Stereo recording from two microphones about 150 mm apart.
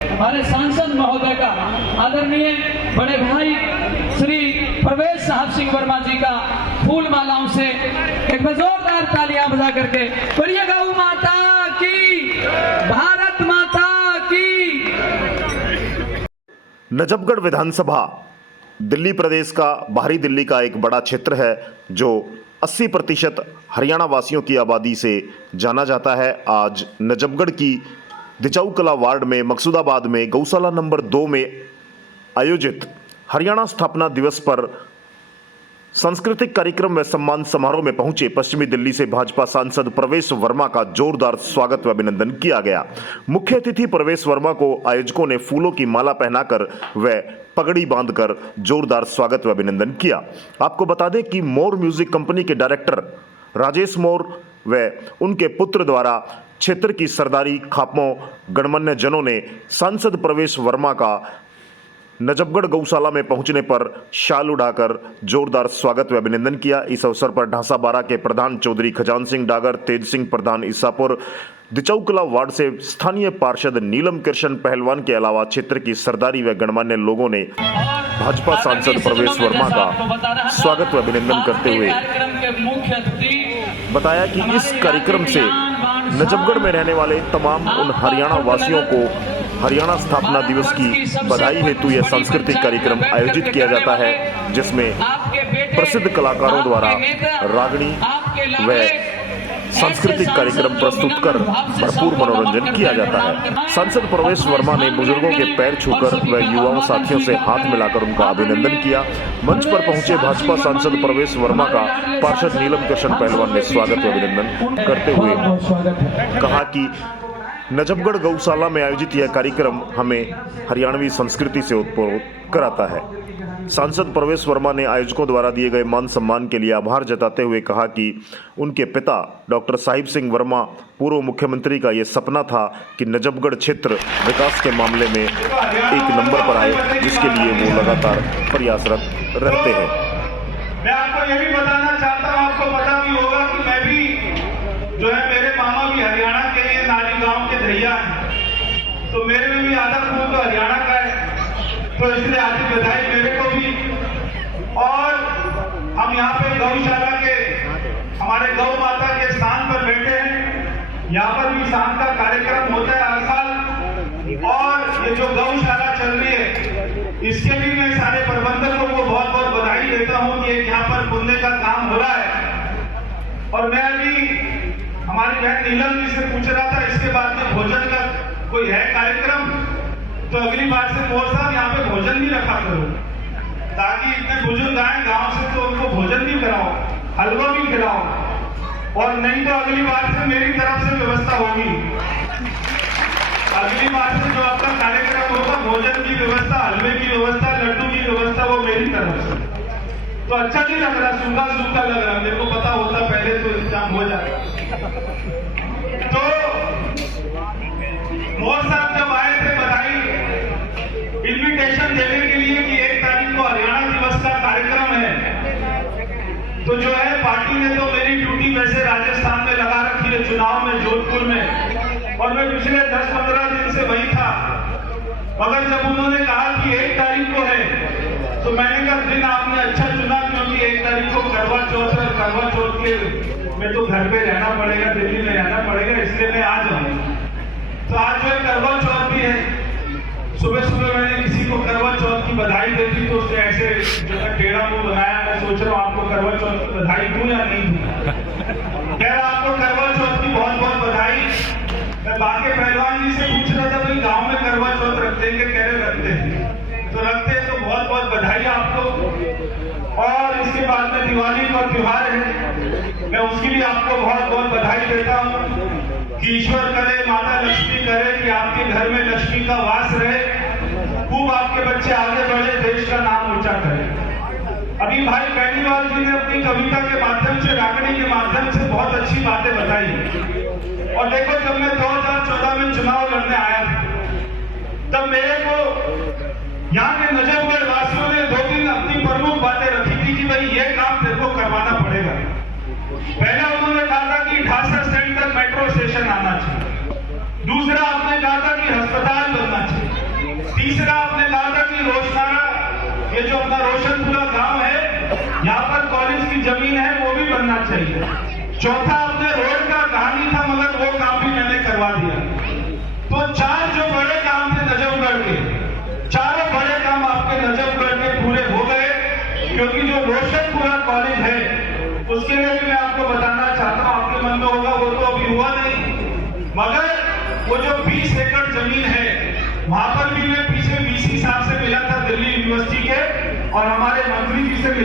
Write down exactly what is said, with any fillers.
हमारे सांसद महोदय का आदरणीय बड़े भाई श्री प्रवेश साहब सिंह वर्मा जी का फूल मालाओं से एक जोरदार तालियां बजा करके बोलिए गौ माता की, भारत माता की। नजफगढ़ विधानसभा दिल्ली प्रदेश का, बाहरी दिल्ली का एक बड़ा क्षेत्र है जो अस्सी प्रतिशत हरियाणा वासियों की आबादी से जाना जाता है। आज नजफगढ़ की दिचाऊ कला वार्ड में मकसूदाबाद में गौशाला नंबर दो में आयोजित हरियाणा स्थापना दिवस पर सांस्कृतिक कार्यक्रम व सम्मान समारोह में पहुंचे पश्चिमी दिल्ली से भाजपा सांसद प्रवेश वर्मा का जोरदार स्वागत व अभिनंदन किया गया। मुख्य अतिथि प्रवेश वर्मा को आयोजकों ने फूलों की माला पहनाकर व पगड़ी बांधकर जोरदार स्वागत व अभिनंदन किया। आपको बता दें कि मोर म्यूजिक कंपनी के डायरेक्टर राजेश मोर व उनके पुत्र द्वारा क्षेत्र की सरदारी खापमों गणमान्य जनों ने सांसद प्रवेश वर्मा का नजफगढ़ गौशाला में पहुंचने पर शाल उड़ाकर जोरदार स्वागत व अभिनंदन किया। इस अवसर पर ढांसा बारा के प्रधान चौधरी खजान सिंह डागर, तेज सिंह प्रधान ईसापुर, दिचाऊ कला वार्ड से स्थानीय पार्षद नीलम कृष्ण पहलवान के अलावा क्षेत्र की सरदारी व गणमान्य लोगों ने भाजपा सांसद प्रवेश वर्मा का स्वागत व अभिनंदन करते हुए बताया कि इस कार्यक्रम से नजफगढ़ में रहने वाले तमाम उन हरियाणा वासियों को हरियाणा स्थापना दिवस की बधाई हेतु यह सांस्कृतिक कार्यक्रम आयोजित किया जाता है, जिसमें प्रसिद्ध कलाकारों द्वारा रागनी व सांस्कृतिक कार्यक्रम प्रस्तुत कर भरपूर मनोरंजन किया जाता है। सांसद प्रवेश वर्मा ने बुजुर्गों के पैर छूकर व युवाओं साथियों से हाथ मिलाकर उनका अभिनंदन किया। मंच पर पहुंचे भाजपा सांसद प्रवेश वर्मा का पार्षद नीलम कृष्ण पहलवान ने स्वागत व अभिनंदन करते हुए कहा कि नजफगढ़ गौशाला में आयोजित यह कार्यक्रम हमें हरियाणवी संस्कृति से उत्प्रेरित कराता है। सांसद प्रवेश वर्मा ने आयोजकों द्वारा दिए गए मान सम्मान के लिए आभार जताते हुए कहा कि उनके पिता डॉक्टर साहिब सिंह वर्मा पूर्व मुख्यमंत्री का ये सपना था कि नजफगढ़ क्षेत्र विकास के मामले में एक नंबर पर आए, जिसके लिए वो लगातार प्रयासरत रहते हैं। मैं आपको ये भी बताना चाहता हूँ, आपको पता भी होगा कि मैं भी जो है मेरे मामा भी हरियाणा के नाली गांव के धैया हैं, तो मेरे में भी आधा खून तो हरियाणा का है, तो इसलिए आधी बधाई मेरे को भी। और हम यहाँ पे गौशाला के हमारे गौ माता के स्थान पर बैठे हैं। यहाँ पर भी शाम का कार्यक्रम होता है हर साल, और ये जो गौशाला चल रही है इसके लिए मैं सारे प्रबंधकों को बहुत बहुत बधाई देता हूँ कि यहाँ पर पुण्य का काम हो रहा है। और मैं अभी हमारी बहन नीलम जी से पूछ रहा था इसके बाद में भोजन का कोई है कार्यक्रम, तो अगली बार से मोर साहब यहाँ पे भोजन भी रखा करो। ताकि इतने बुजुर्ग आए गांव से तो उनको भोजन भी कराओ, हलवा भी खिलाओ, और नहीं तो अगली बार से मेरी तरफ से व्यवस्था होगी। अगली बार से जो आपका कार्यक्रम होगा, भोजन की व्यवस्था, हलवे की व्यवस्था, लड्डू की व्यवस्था, वो मेरी तरफ से। तो अच्छा नहीं लग रहा, सूखा सूखा लग रहा, मेरे को पता होता पहले तो इंतजाम हो जाता। तो मोर साहब जब आए थे बधाई इन्विटेशन देने के लिए कि एक तारीख को हरियाणा दिवस का कार्यक्रम है, तो जो है पार्टी ने तो मेरी ड्यूटी वैसे राजस्थान में लगा रखी है, चुनाव में जोधपुर में, और मैं पिछले दस पंद्रह दिन से वही था। मगर जब उन्होंने कहा कि एक तारीख को है, तो मैंने कहा दिन आपने अच्छा चुना, क्योंकि एक तारीख को करवा चौथ है, करवा चौथ के मैं तो घर पे रहना पड़ेगा, दिल्ली में रहना पड़ेगा, इसलिए मैं आ जाऊंगा। तो आज जो करवा चौथ भी है, सुबह सुबह मैंने किसी को करवा चौथ की बधाई दी थी, तो उसने ऐसे जो है टेढ़ा मुंह बनाया। मैं सोच रहा हूँ आपको करवा चौथ की बधाई दूं या नहीं दूं। खैर आपको करवा चौथ की बहुत बहुत बधाई। मैं बाकी पहलवान जी से पूछ रहा था, भाई गाँव में करवा चौथ रखते हैं, कह रहे रखते हैं, तो रखते हैं, तो बहुत बहुत बधाई आपको। और इसके बाद में दिवाली का त्योहार है, मैं उसकी भी आपको बहुत बहुत बधाई देता हूँ कि ईश्वर करे, माता लक्ष्मी करे कि आपके घर में लक्ष्मी का वास रहे, खूब आपके बच्चे आगे बढ़े, देश का नाम ऊंचा करें। अभी भाई बेनीवाल जी ने अपनी कविता के माध्यम से, रागनी के माध्यम से बहुत अच्छी बातें बताई। और देखो, जब मैं दो हज़ार चौदह में चुनाव लड़ने आया था, तब मेरे को यहाँ के नजफगढ़ वासियों ने दो तीन अपनी प्रमुख बातें रखी थी कि भाई ये काम तेरे को करवाना पड़ेगा। पहला उन्होंने कहा था कि ढासा स्टैंड तक मेट्रो स्टेशन आना चाहिए। दूसरा आपने कहा था कि अस्पताल बनना चाहिए। तीसरा आपने कहा था कि रोशनारा, ये जो अपना रोशनपुरा गांव है, यहाँ पर कॉलेज की जमीन है, वो भी बनना चाहिए। चौथा आपने रोड का कहानी था, मगर वो काम भी मैंने करवा दिया। तो चार जो बड़े काम थे नजफगढ़ के, चारों बड़े काम आपके नजफगढ़ के पूरे हो गए। क्योंकि जो रोशनपुरा कॉलेज है, उसके लिए भी मैं आपको बताना चाहता हूँ, आपके मन में होगा वो तो अभी हुआ नहीं, मगर वो जो बीस एकड़ जमीन है, वहां पर भी मैं पीछे वीसी साहब से मिला था दिल्ली यूनिवर्सिटी के, और हमारे मंत्री जी से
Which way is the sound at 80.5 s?
15° right (ahead or behind).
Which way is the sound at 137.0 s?
10° right (ahead or behind).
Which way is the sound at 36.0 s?
10° right (ahead or behind).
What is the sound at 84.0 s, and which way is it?
A man's voice, 20° right (ahead or behind).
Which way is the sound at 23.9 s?
20° right (ahead or behind).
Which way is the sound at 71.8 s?
10° right (ahead or behind).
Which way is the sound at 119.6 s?
15° right (ahead or behind).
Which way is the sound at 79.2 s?
10° right (ahead or behind).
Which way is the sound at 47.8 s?
20° right (ahead or behind).